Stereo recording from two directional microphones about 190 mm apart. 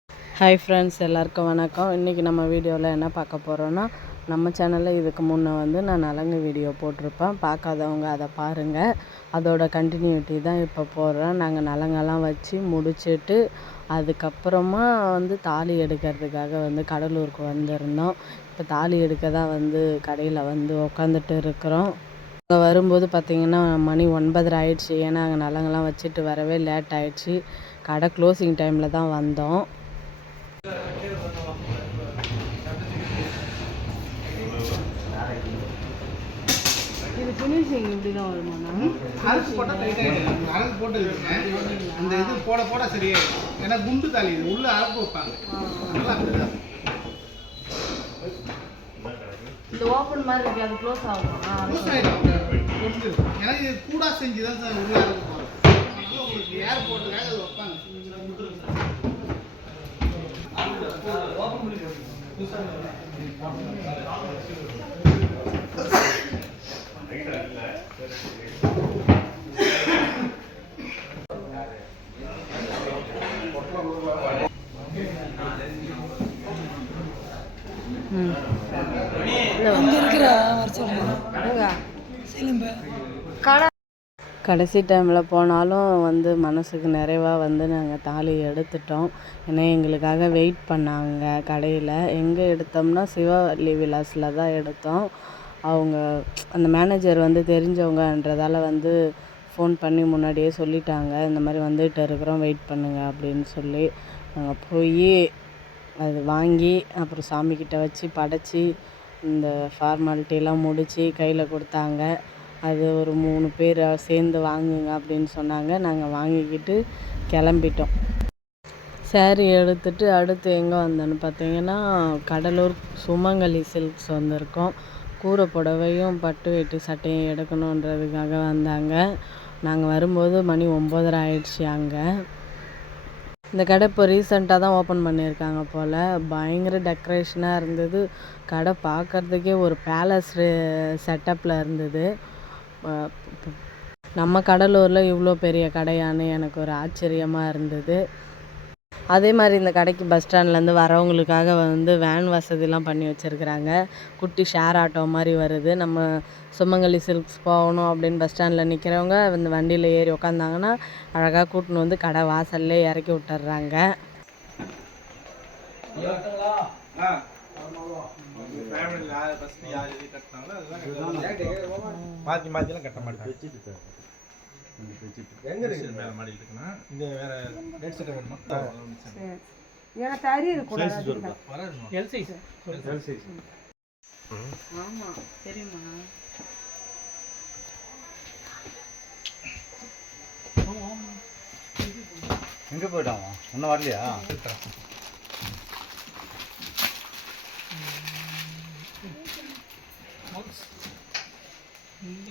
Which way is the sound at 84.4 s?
25° left (ahead or behind).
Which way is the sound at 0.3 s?
40° left (ahead or behind).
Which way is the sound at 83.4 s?
20° left (ahead or behind).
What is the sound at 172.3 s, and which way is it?
A man's voice, 10° left (ahead or behind).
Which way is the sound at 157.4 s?
25° left (ahead or behind).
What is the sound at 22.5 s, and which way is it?
Speech, 20° left (ahead or behind).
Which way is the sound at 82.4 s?
50° right (ahead or behind).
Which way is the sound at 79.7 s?
55° right (ahead or behind).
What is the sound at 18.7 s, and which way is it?
Speech, 20° left (ahead or behind).